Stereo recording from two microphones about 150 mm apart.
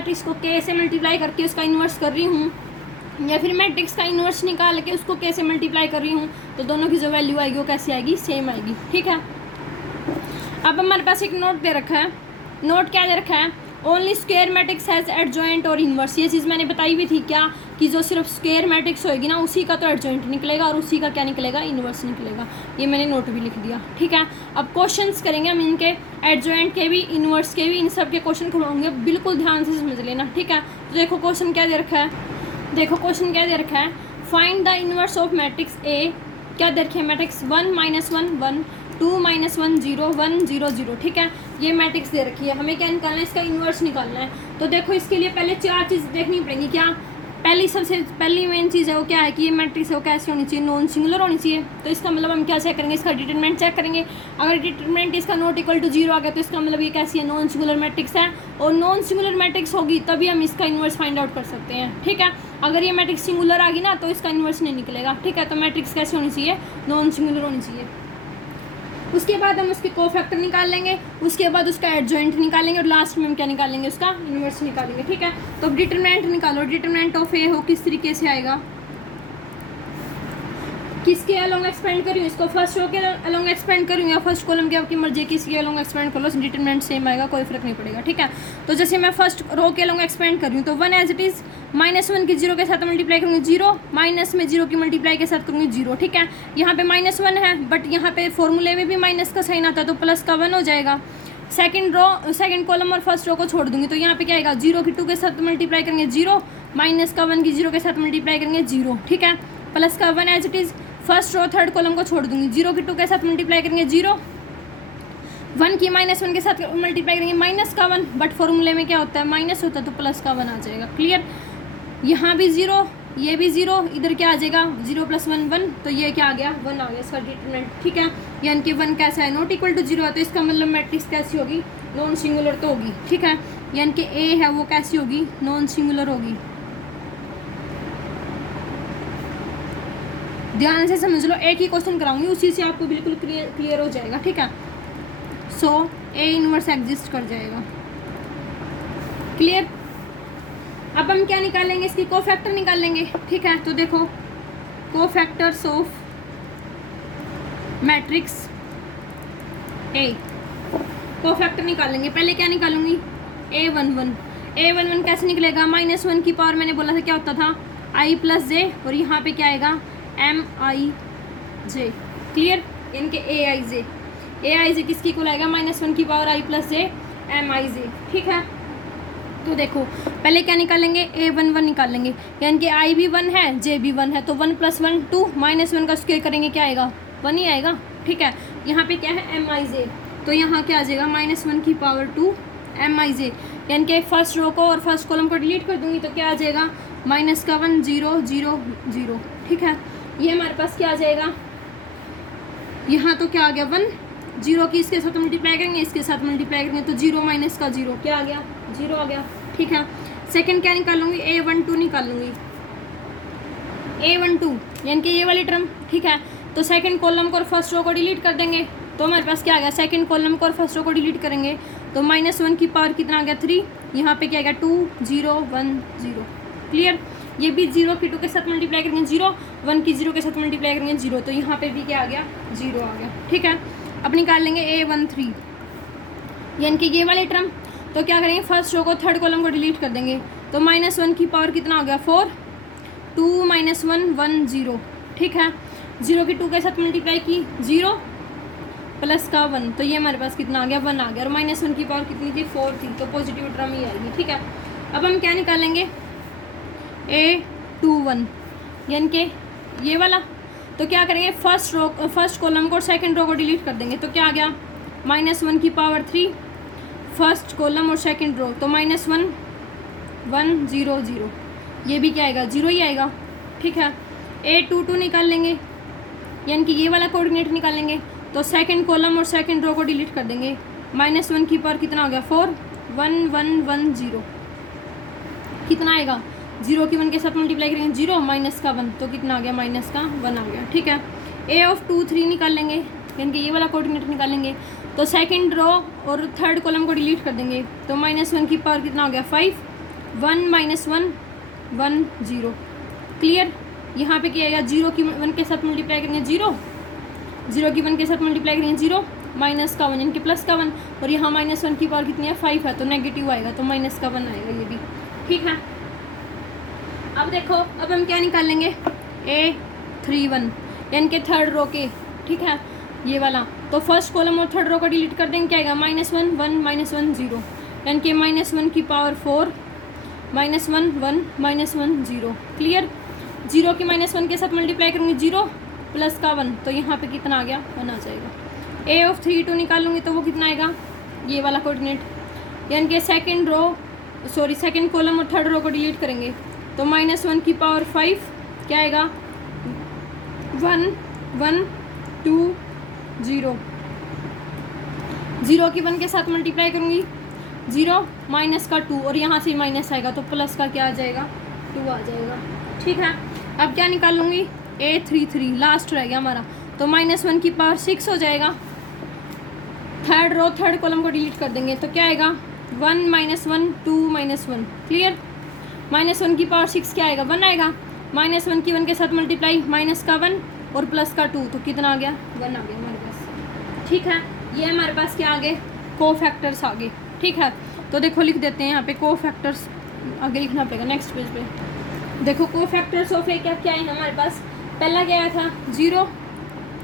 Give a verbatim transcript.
Matrix को के से मल्टीप्लाई करके उसका इन्वर्स कर रही हूँ या फिर मैट्रिक्स का इन्वर्स निकाल के उसको के से मल्टीप्लाई कर रही हूँ, तो दोनों की जो वैल्यू आएगी वो कैसी आएगी, सेम आएगी। ठीक है, अब हमारे पास एक नोट दे रखा है। नोट क्या दे रखा है, only square matrix has adjoint और इन्वर्स। ये चीज़ मैंने बताई भी थी क्या, कि जो सिर्फ स्क्वायर मैट्रिक्स होएगी ना उसी का तो एडजॉइंट निकलेगा और उसी का क्या निकलेगा, इन्वर्स निकलेगा। ये मैंने नोट भी लिख दिया। ठीक है, अब क्वेश्चंस करेंगे हम इनके, एडजॉइंट के भी, इन्वर्स के भी, इन सब के क्वेश्चन करवाऊंगे, बिल्कुल ध्यान से समझ लेना। ठीक है, तो देखो क्वेश्चन क्या दे रखा है, देखो क्वेश्चन क्या दे रखा है, find the inverse of matrix A. क्या दे रखे हैं, matrix one minus one one, to minus one zero, one zero zero. ठीक है, ये मैट्रिक्स दे रखी है, हमें क्या निकालना है, इसका इन्वर्स निकालना है। तो देखो इसके लिए पहले चार चीज़ देखनी पड़ेगी। क्या, पहली सबसे पहली मेन चीज़ है वो क्या है कि ये मैट्रिक्स है वो कैसे होनी चाहिए, नॉन सिंगुलर होनी चाहिए। तो इसका मतलब हम क्या चेक करेंगे, इसका डिटरमिनेंट चेक करेंगे। अगर डिटरमिनेंट इसका नॉट इक्वल टू जीरो आ गया तो इसका मतलब ये कैसी है, नॉन सिंगुलर मैट्रिक्स है। और नॉन सिंगुलर मैट्रिक्स होगी तभी हम इसका इन्वर्स फाइंड आउट कर सकते हैं। ठीक है, अगर ये मैट्रिक्स सिंगुलर आ गई ना तो इसका इन्वर्स नहीं निकलेगा। ठीक है, तो मैट्रिक्स कैसी होनी चाहिए, नॉन सिंगुलर होनी चाहिए। उसके बाद हम उसके कोफैक्टर निकाल लेंगे, उसके बाद उसका एडजॉइंट निकालेंगे और लास्ट में हम क्या निकालेंगे, उसका इन्वर्स निकालेंगे। ठीक है, तो अब डिटरमिनेंट निकालो। डिटरमिनेंट ऑफ ए हो किस तरीके से आएगा, किसके अलोंग एक्सपेंड करूँ, इसको फर्स्ट रो के अलोंग एक्सपेंड करूँ या फर्स्ट कॉलम की आपकी मर्जी, किसके अलोंग एक्सपेंड कर लो, डिटरमिनेंट सेम आएगा, कोई फर्क नहीं पड़ेगा। ठीक है, तो जैसे मैं फर्स्ट रो के अलोंग एक्सपेंड कर रही हूँ तो one as it is, minus one की जीरो के साथ मल्टीप्लाई करूँगी जीरो, माइनस में जीरो की मल्टीप्लाई के साथ करूँगी जीरो। ठीक है, यहाँ पे माइनस वन है बट यहाँ पे फॉर्मूले में भी माइनस का साइन आता है तो प्लस का वन हो जाएगा। सेकंड रो, सेकंड कॉलम और फर्स्ट रो को छोड़ दूंगी तो यहाँ पे क्या आएगा, जीरो की टू के साथ मल्टीप्लाई करेंगे जीरो, माइनस का वन की जीरो के साथ मल्टीप्लाई करेंगे जीरो। ठीक है, प्लस का one as it is. First row third column को छोड़ दूंगी, जीरो की टू के साथ मल्टीप्लाई करेंगे जीरो, वन की माइनस वन के साथ मल्टीप्लाई करेंगे माइनस का वन, बट फॉर्मूले में क्या होता है, माइनस होता है तो प्लस का वन आ जाएगा। क्लियर, यहाँ भी जीरो, ये भी जीरो, इधर क्या आ जाएगा, जीरो प्लस वन वन, तो ये क्या आ गया, वन आ गया इसका डिटरमिनेंट। ठीक है, यानी कि वन कैसा है, नॉट इक्वल टू जीरो है, तो इसका मतलब मैट्रिक्स कैसी होगी, नॉन सिंगुलर तो होगी। ठीक है, यानी कि ए है वो कैसी होगी, नॉन सिंगुलर होगी। ध्यान से समझ लो, एक ही क्वेश्चन कराऊंगी उसी से आपको बिल्कुल क्लियर क्लियर हो जाएगा। ठीक है, सो ए इनवर्स एग्जिस्ट कर जाएगा। क्लियर, अब हम क्या निकालेंगे, इसकी कोफैक्टर निकालेंगे। ठीक है, तो देखो cofactors of matrix A, cofactor निकालेंगे। पहले क्या निकालूंगी, ए वन वन। ए वन वन कैसे निकलेगा, माइनस वन की पावर मैंने बोला था क्या होता था, आई प्लस जे, और यहाँ पे क्या आएगा, एम आई जे। क्लियर, इनके ए आई जे, ए आई जे किसकी इक्वल आएगा, माइनस वन की पावर आई प्लस जे, एम आई जे। ठीक है, तो देखो पहले क्या निकालेंगे, ए वन वन निकालेंगे, यानी कि आई भी वन है, जे भी वन है, तो one plus one two, minus one का स्क्वायर करेंगे क्या आएगा, वन ही आएगा। ठीक है, यहाँ पे क्या है, एम आई जे, तो यहाँ क्या आ जाएगा, माइनस वन की पावर टू एम आई जे, यानी कि फर्स्ट रो को और फर्स्ट कॉलम को डिलीट कर दूंगी तो क्या आ जाएगा, माइनस का वन जीरो जीरो जीरो। ठीक है, ये हमारे पास क्या आ जाएगा, यहाँ तो क्या आ गया वन, जीरो की इसके साथ मल्टीप्लाई करेंगे, इसके साथ मल्टीप्लाई करेंगे तो जीरो माइनस का जीरो क्या आ गया, जीरो आ गया। ठीक है, सेकंड क्या निकाल लूँगी, ए वन टू निकाल लूँगी, ए वन टू यानी कि ये वाली टर्म। ठीक है, तो सेकंड कॉलम को और फर्स्ट रो को डिलीट कर देंगे तो हमारे पास क्या आ गया, सेकंड कॉलम को और फर्स्ट रो को डिलीट करेंगे तो माइनस वन की पावर कितना आ गया, थ्री। यहाँ पे क्या आ गया, to zero one zero. Clear, ये भी जीरो की टू के साथ मल्टीप्लाई करेंगे जीरो, वन की जीरो के साथ मल्टीप्लाई करेंगे जीरो, तो यहाँ पे भी क्या आ गया, जीरो आ गया। ठीक है, अब निकाल लेंगे ए वन थ्री यानी कि ये वाली टर्म। तो क्या करेंगे, फर्स्ट रो को थर्ड कॉलम को डिलीट कर देंगे तो माइनस वन की पावर कितना हो गया, four, to minus one one zero. ठीक है, जीरो की टू के साथ मल्टीप्लाई की जीरो प्लस का वन, तो ये हमारे पास कितना आ गया, वन आ गया। और माइनस वन की पावर कितनी थी, फोर थी, तो पॉजिटिव टर्म ही आएगी। ठीक है, अब हम क्या निकालेंगे, ए टू वन यानी कि ये वाला। तो क्या करेंगे, फर्स्ट रो फर्स्ट कॉलम को और सेकंड रो को डिलीट कर देंगे तो क्या आ गया, माइनस वन की पावर थ्री, फर्स्ट कॉलम और सेकंड रो, तो minus one one zero zero, ये भी क्या आएगा, जीरो ही आएगा। ठीक है, ए टू टू निकाल लेंगे यानी कि ये वाला कोऑर्डिनेट निकालेंगे तो सेकंड कॉलम और सेकंड रो को डिलीट कर देंगे, माइनस वन की पावर कितना हो गया, four, one one one zero, कितना आएगा, जीरो की वन के साथ मल्टीप्लाई करेंगे जीरो माइनस का वन, तो कितना आ गया, माइनस का वन आ गया। ठीक है, ए ऑफ टू थ्री निकाल लेंगे यानी कि ये वाला कोऑर्डिनेट निकालेंगे तो सेकंड रो और थर्ड कॉलम को डिलीट कर देंगे तो माइनस वन की पावर कितना हो गया, five, one minus one one zero. Clear, यहाँ पे क्या आएगा, जीरो की वन के साथ मल्टीप्लाई करेंगे जीरो, जीरो की वन के साथ मल्टीप्लाई करेंगे जीरो माइनस का वन यानी कि प्लस का वन, और यहाँ माइनस वन की पावर कितनी है, फाइव है, तो नेगेटिव आएगा, तो माइनस का वन आएगा ये भी। ठीक है, अब देखो, अब हम क्या निकाल लेंगे, ए थ्री वन यानी कि थर्ड रो के। ठीक है, ये वाला, तो फर्स्ट कॉलम और थर्ड रो को डिलीट कर देंगे, क्या आएगा, minus one one minus one zero यानी कि माइनस वन की power four, minus one one minus one zero. Clear, zero की माइनस वन के साथ मल्टीप्लाई करूँगी जीरो प्लस का वन, तो यहाँ पे कितना आ गया, वन आ जाएगा। ए ऑफ थ्री टू निकाल लूँगी तो वो कितना आएगा, ये वाला कोऑर्डिनेट यानी कि second row sorry second column और थर्ड रो को डिलीट करेंगे तो माइनस वन की पावर फाइव क्या आएगा, one one two zero, zero की वन के साथ मल्टीप्लाई करूँगी जीरो माइनस का टू, और यहाँ से माइनस आएगा तो प्लस का क्या आ जाएगा, टू आ जाएगा। ठीक है, अब क्या निकाल लूँगी, ए थ्री थ्री लास्ट रह गया हमारा, तो माइनस वन की पावर सिक्स हो जाएगा। थर्ड रो थर्ड कॉलम को डिलीट कर देंगे तो क्या आएगा, one minus one two minus one. Clear, minus one की पावर सिक्स क्या आएगा, वन आएगा, माइनस वन की वन के साथ मल्टीप्लाई माइनस का वन और प्लस का टू, तो कितना आ गया, वन आ गया हमारे पास। ठीक है, ये हमारे पास क्या आ गए, को फैक्टर्स आ गए। ठीक है, तो देखो लिख देते हैं यहाँ पे को फैक्टर्स, आगे लिखना पड़ेगा नेक्स्ट पेज पे। देखो को फैक्टर्स ऑफ ए क्या क्या है हमारे पास, पहला क्या आया था, जीरो,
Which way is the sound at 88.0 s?
75° left (ahead or behind).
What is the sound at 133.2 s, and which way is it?
A woman's voice, 90° left.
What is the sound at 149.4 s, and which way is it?
A woman's voice, 55° left (ahead or behind).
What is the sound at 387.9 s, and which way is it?
A woman's voice, 70° left (ahead or behind).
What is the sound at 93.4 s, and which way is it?
A woman's voice, 90° left.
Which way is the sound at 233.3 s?
55° left (ahead or behind).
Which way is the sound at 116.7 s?
55° left (ahead or behind).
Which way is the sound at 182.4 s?
60° left (ahead or behind).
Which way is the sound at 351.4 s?
45° left (ahead or behind).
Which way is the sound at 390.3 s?
50° left (ahead or behind).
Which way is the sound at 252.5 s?
85° left.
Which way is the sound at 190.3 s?
75° left (ahead or behind).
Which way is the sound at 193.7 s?
55° left (ahead or behind).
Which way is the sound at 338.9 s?
50° left (ahead or behind).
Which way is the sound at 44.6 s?
55° left (ahead or behind).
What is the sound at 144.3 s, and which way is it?
A woman's voice, 70° left (ahead or behind).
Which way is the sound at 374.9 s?
45° left (ahead or behind).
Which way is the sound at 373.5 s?
45° left (ahead or behind).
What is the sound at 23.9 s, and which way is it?
A woman's voice, 40° left (ahead or behind).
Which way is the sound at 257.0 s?
60° left (ahead or behind).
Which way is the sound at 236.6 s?
50° left (ahead or behind).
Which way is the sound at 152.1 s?
50° left (ahead or behind).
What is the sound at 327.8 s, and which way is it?
A woman's voice, 45° left (ahead or behind).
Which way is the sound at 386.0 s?
45° left (ahead or behind).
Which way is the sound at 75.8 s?
80° left.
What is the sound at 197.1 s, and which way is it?
A woman's voice, 70° left (ahead or behind).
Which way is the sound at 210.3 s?
80° left.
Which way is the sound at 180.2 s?
70° left (ahead or behind).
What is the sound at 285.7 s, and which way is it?
A woman's voice, 45° left (ahead or behind).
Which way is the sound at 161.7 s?
90° left.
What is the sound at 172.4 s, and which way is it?
A woman's voice, 50° left (ahead or behind).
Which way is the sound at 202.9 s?
70° left (ahead or behind).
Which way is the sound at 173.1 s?
65° left (ahead or behind).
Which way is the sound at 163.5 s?
90° left.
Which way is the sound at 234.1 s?
65° left (ahead or behind).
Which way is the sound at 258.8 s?
45° left (ahead or behind).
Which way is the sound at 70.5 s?
65° left (ahead or behind).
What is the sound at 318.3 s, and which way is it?
A woman's voice, 55° left (ahead or behind).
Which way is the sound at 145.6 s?
80° left.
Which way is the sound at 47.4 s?
45° left (ahead or behind).